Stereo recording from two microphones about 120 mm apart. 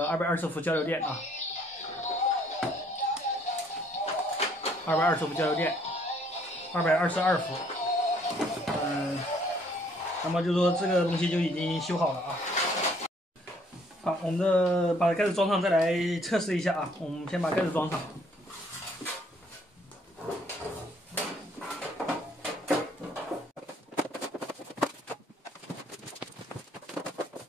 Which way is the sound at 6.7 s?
15° left (ahead or behind).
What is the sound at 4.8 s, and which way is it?
Speech, 20° left (ahead or behind).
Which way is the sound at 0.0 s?
15° left (ahead or behind).